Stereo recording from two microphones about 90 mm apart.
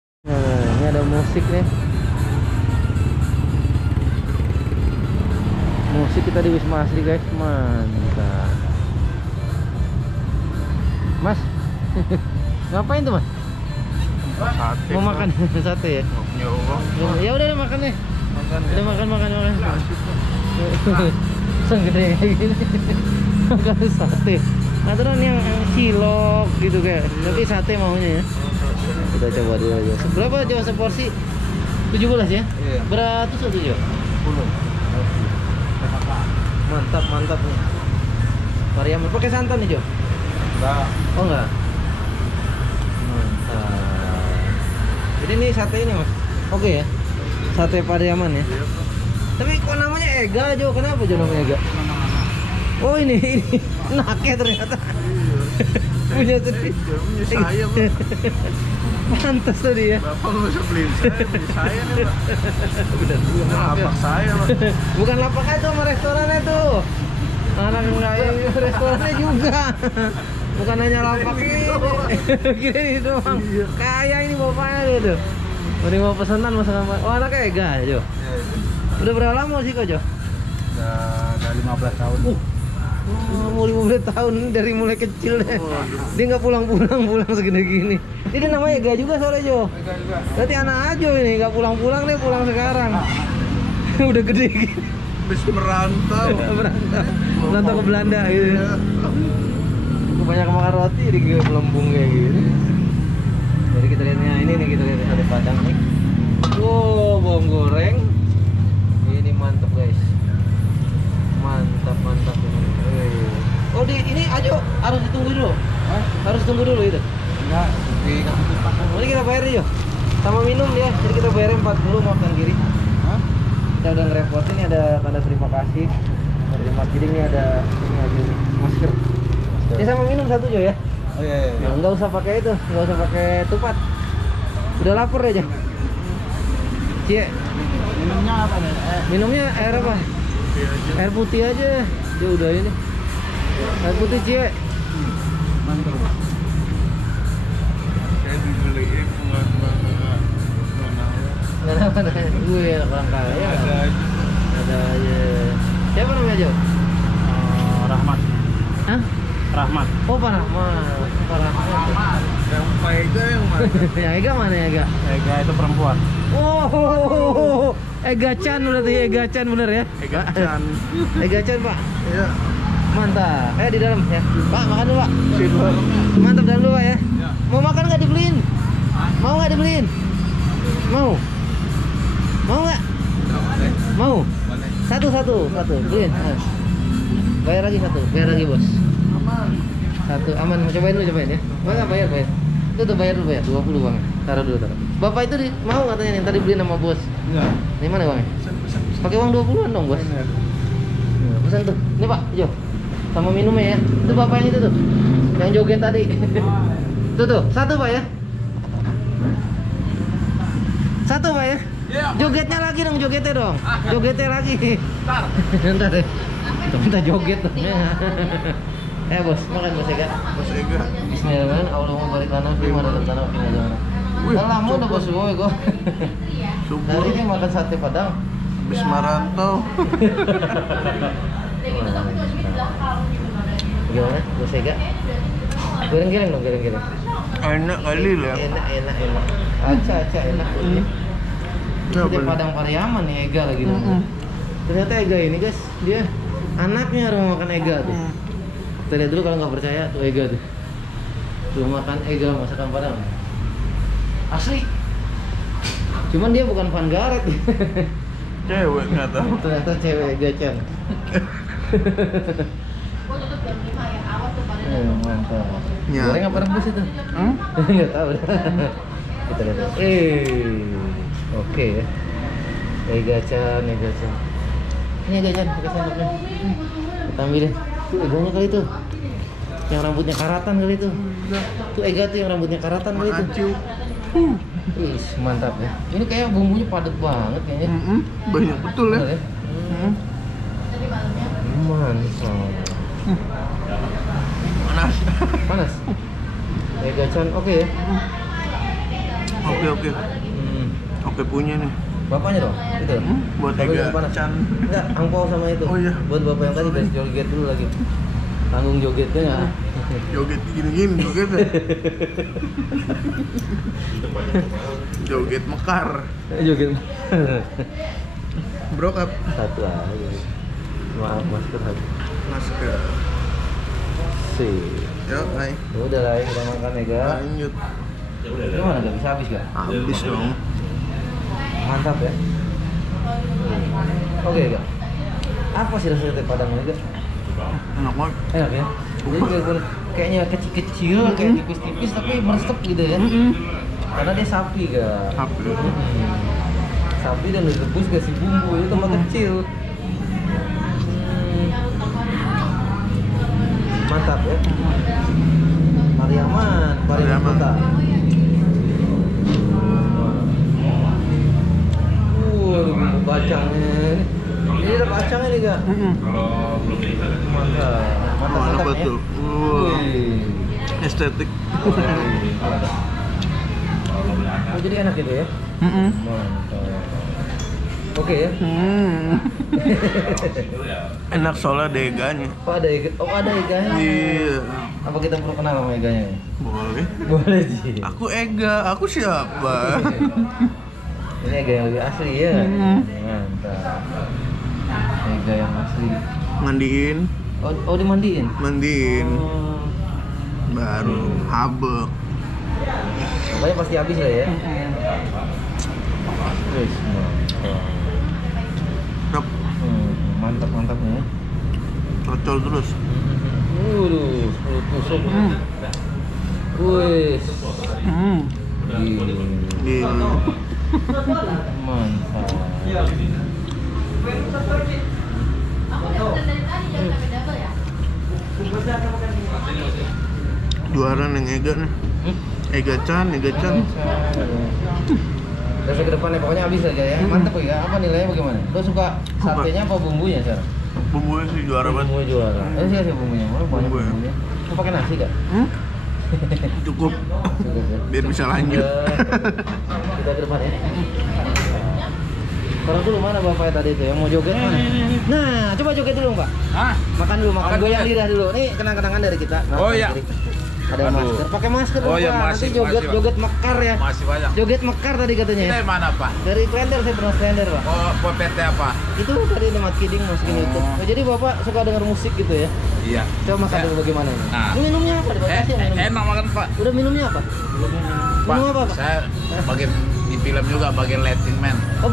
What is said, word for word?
Nah, ini ada musik nih. Musik kita di Wisma Asri guys, mantap. Mas, ngapain tuh mas? Sate. Mau makan sate ya? Ya udah. Ya udah makan nih. Makan. Udah makan makan makan. Segede kayak gini. Makan sate. Nah terus yang cilok gitu kayak. Tapi sate maunya ya. Kita coba dulu aja. Berapa Jawa seporsi? tujuh belas ya? Iya. Beratus atau tujuh? sepuluh. Mantap mantap nih. Varian pakai santan nih Jo? Enggak. Oh enggak. Mantap. Jadi ini sate ini mas. Oke ya. Sate Pariaman ya. Iya. Tapi kok namanya Ega Jo? Kenapa Jo namanya Ega? Oh ini ini nake ternyata. Punya sendiri. Punya saya Pak. Pantas tadi ya. Bapak nggak usah beliin saya, punya saya nih Pak. Udah dua lapak saya Pak. Bukan lapak aja sama restorannya tuh. Anak enggak yang restorannya juga. Bukan hanya lapak ini. Gini doang. Kayak ini bapaknya gitu. Udah mau pesanan masakan Pak. Oh anaknya Ega Jo. Udah berapa lama sih kok Jo? Udah lima belas tahun. Uh. Oh, mau lima belas tahun dari mulai kecil deh. Oh, dia nggak pulang-pulang pulang segini-gini. Ini namanya Ega juga soalnya Jo. Ega juga. Berarti anak aja ini nggak pulang-pulang deh, pulang sekarang. Udah gede gini. Habis merantau. merantau. Merantau ke Belanda gitu. Ya. Kebanyakan makan roti jadi pelembung kayak gini. Jadi kita lihatnya ini nih, kita lihat sate Padang nih. Wow, bawang goreng. Ini mantap guys. Mantap mantap ini. Oh di ini Ajo harus ditunggu dulu. Hah? Harus tunggu dulu itu. Enggak, dikasih tumpah. Oh, ini kita bayar Jo. Sama minum dia. Jadi kita bayar empat puluh makan kiri. Hah? Kita udah ngerepotin, ini ada tanda terima kasih. Dari Mas Giring ini ada ini aja masker. Ini sama minum satu Jo ya. Oh iya iya. Nah, enggak usah pakai itu, enggak usah pakai tupat. Udah lapar aja. Cie. Minumnya apa nih? Eh. Minumnya air apa? Putih aja. Air putih aja. Ya udah ini. Air putih Cie. Mantap. Saya dibeliin pengaruh mana mana gue orang kaya. Ada aja. Ada aja. Siapa namanya Jo? Uh, Rahmat. Hah? Rahmat. Oh Pak Rahmat. Pak Rahmat. Yang Pak Ega yang mana? Yang Ega mana ya Ega? Ega itu perempuan. Oh, Ega Chan berarti Ega Chan bener ya? Ega Chan. Ega Chan Pak. Iya. Mantap. Eh di dalam ya. Pak makan dulu Pak. Mantap dalam dulu Pak ya. Ya. Mau makan nggak dibeliin? Mau nggak dibeliin? Mau? Mau nggak? Mau? Satu satu satu beliin. Bayar lagi satu. Bayar lagi bos. Satu aman. Cobain dulu cobain ya. Mana bayar bayar. Itu tuh bayar dulu bayar dua puluh bang. Taruh dulu taruh. Bapak itu di, mau katanya nih tadi beliin sama bos. Iya. Ini mana bang? Pakai uang dua puluhan dong bos. Nah, pesan tuh. Ini Pak, Jo. Sama minumnya ya. Itu bapak yang itu tuh. Yang joget tadi. Tuh tuh, satu Pak ya. Satu Pak ya. Jogetnya lagi dong, jogetnya dong. Jogetnya lagi. Ntar. Ntar deh. Minta joget tuh. Eh bos, makan bos Ega. Bos Ega. Bismillahirrahmanirrahim. Allahumma barik lana fi ma razaqtana wa qina adzabannar. Kan lama udah bos gue kok. Hari ini makan sate Padang. Habis merantau. Gimana bos Ega? Goreng-goreng dong, goreng-goreng. Enak kali lah. Enak, enak, enak. Aca, aca enak. Sate Padang Pariaman nih Ega lagi nih. Ternyata Ega ini guys, dia anaknya harus makan Ega tuh. Kita lihat dulu kalau nggak percaya tuh Ega tuh. Belum makan, eh jual masakan Padang. Asli. Cuman dia bukan fan Gareth. Cewek nggak tahu. Ternyata cewek jajan. Gua tutup jam lima ya, awas tuh pada. Eh, mantap. Goreng apa rebus itu? Hmm? Nggak tahu. Kita lihat. Eh, oke ya. Eh gacan, eh gacan. Ini gacan, pakai sendoknya. Kita ambilin. Tuh eganya kali tuh. Yang rambutnya karatan kali itu. Tuh ega tuh yang rambutnya karatan kali itu. Uh. Wih, mantap ya. Ini kayak bumbunya padat banget kayaknya. Mm -hmm. Banyak betul ya. ya? Mm. Mantap. Hmm. Panas. Panas. Eh gacan, oke okay, ya. Oke okay, oke. Okay. Hmm. Oke okay, punya nih. Bapaknya dong? Itu? Hmm? Buat Ega Can. Enggak, angpau sama itu. Oh iya. Buat bapak yang tadi biasa joget dulu lagi. Tanggung jogetnya nggak? Joget gini-gini jogetnya. Joget mekar. Joget. Bro up. Satu aja. Maaf masker habis. Masker. Sih. Ya, baik. Udah lah ya, kita makan ya, Ga. Lanjut. Itu mana nggak bisa habis gak? Habis dong. Mantap ya. Oke okay, Ga. Apa sih rasanya teh Padang ini Ga? Enak banget. Enak ya. Jadi kayaknya kecil-kecil, mm -hmm. kayak tipis-tipis tapi meresep gitu ya. Mm -hmm. Karena dia sapi Ga. Sapi. Hmm. Sapi dan direbus kasih bumbu itu tambah mm -hmm. kecil. Hmm. Mantap ya. Pariaman, Pariaman Kota. Bumbu kacangnya, ini ada kacangnya nih Ga? Mm -hmm. Kalau belum diikat, mantap, mantap, mantap ya. Wow. Estetik. Oh jadi enak gitu ya? Mm -hmm. Mantap. Oke ya? Hmm. Enak soalnya ada eganya. Oh ada ega, oh ada eganya. Iya. Apa kita perlu kenal sama eganya? Boleh. Boleh sih. Aku Ega, aku siapa? Ini ega yang lebih asli ya. Hmm. Mantap. Ega yang asli. Mandiin. Oh, oh dimandiin? Mandiin. Oh. Baru habek. Pokoknya pasti habis lah ya. Terus. Mantap. Hmm, mantap mantapnya. Cocol terus. Waduh, sepuluh tusuk. Hmm. Wih. Hmm. Gila. Mantap. Juaran yang Ega nih. Hmm? Ega Can, Ega Can. Terus ke depannya pokoknya habis aja ya. Mantap ya. Apa nilainya bagaimana? Lo suka satenya apa bumbunya, Sar? Bumbunya sih juara banget. Bumbunya juara. Eh sih sih bumbunya. Mana banyak bumbu bumbunya. Lo pakai nasi Kak? Hmm? Cukup. Cukup ya. Biar bisa lanjut. Kita ke depan ya. Sekarang dulu mana bapaknya tadi itu yang mau joget mana? Nah, coba joget dulu Pak. Ah, makan dulu, makan goyang lidah dulu. Nih kenang-kenangan dari kita. Nah, oh iya. Ada Aduh. masker, pakai masker oh, ya, masih, nanti joget masih, joget mekar ya. Masih banyak. Joget mekar tadi katanya. Dari mana Pak? Dari Klender, saya pernah Klender Pak. Oh, P T apa? Itu tadi Mat Kiding masukin oh. YouTube. Oh, jadi Bapak suka dengar musik gitu ya? Iya. Coba makan ya. dulu bagaimana ini. Nah. Minumnya apa? Eh, eh, enak makan Pak. Udah minumnya apa? Minum apa Pak? Saya bagian di film juga bagian Latin Man. Oh,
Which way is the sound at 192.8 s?
Centre (ahead or behind).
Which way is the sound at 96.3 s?
25° right (ahead or behind).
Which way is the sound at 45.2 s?
20° right (ahead or behind).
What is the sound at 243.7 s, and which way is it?
Speech, 5° right (ahead or behind).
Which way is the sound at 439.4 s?
15° right (ahead or behind).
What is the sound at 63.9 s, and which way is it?
Speech, 5° right (ahead or behind).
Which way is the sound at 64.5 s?
30° right (ahead or behind).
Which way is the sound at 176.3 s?
25° right (ahead or behind).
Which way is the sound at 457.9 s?
25° right (ahead or behind).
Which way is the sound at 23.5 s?
25° right (ahead or behind).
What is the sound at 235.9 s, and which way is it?
Speech, 25° right (ahead or behind).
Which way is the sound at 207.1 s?
10° right (ahead or behind).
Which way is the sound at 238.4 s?
20° right (ahead or behind).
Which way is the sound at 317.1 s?
25° right (ahead or behind).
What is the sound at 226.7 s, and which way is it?
Speech, 15° right (ahead or behind).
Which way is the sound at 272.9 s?
20° right (ahead or behind).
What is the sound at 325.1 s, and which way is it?
Speech, 5° right (ahead or behind).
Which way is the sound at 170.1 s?
20° right (ahead or behind).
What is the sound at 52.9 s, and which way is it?
Speech, 30° right (ahead or behind).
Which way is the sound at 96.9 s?
20° right (ahead or behind).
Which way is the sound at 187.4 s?
25° right (ahead or behind).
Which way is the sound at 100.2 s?
25° right (ahead or behind).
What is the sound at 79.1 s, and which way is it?
Speech, 25° right (ahead or behind).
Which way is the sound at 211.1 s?
20° right (ahead or behind).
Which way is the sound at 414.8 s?
15° right (ahead or behind).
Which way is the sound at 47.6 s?
30° right (ahead or behind).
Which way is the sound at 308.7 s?
25° right (ahead or behind).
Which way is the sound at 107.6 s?
20° right (ahead or behind).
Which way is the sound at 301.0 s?
10° right (ahead or behind).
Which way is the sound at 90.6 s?
20° right (ahead or behind).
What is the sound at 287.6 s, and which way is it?
Speech, 5° right (ahead or behind).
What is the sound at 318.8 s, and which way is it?
Speech, 10° right (ahead or behind).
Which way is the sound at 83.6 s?
25° right (ahead or behind).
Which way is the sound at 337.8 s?
10° right (ahead or behind).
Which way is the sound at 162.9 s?
25° right (ahead or behind).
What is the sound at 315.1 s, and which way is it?
Speech, 5° right (ahead or behind).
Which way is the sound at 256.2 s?
25° right (ahead or behind).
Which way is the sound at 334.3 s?
25° right (ahead or behind).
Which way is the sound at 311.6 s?
30° right (ahead or behind).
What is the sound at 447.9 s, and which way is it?
A man's voice, 10° right (ahead or behind).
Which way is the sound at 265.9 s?
10° right (ahead or behind).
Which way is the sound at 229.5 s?
10° right (ahead or behind).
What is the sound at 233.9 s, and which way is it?
Speech, 20° right (ahead or behind).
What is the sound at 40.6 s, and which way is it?
Speech, 10° right (ahead or behind).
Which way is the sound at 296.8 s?
20° right (ahead or behind).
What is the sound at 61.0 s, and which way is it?
Speech, 25° right (ahead or behind).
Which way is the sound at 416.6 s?
25° right (ahead or behind).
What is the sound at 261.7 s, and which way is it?
A woman's voice, 25° right (ahead or behind).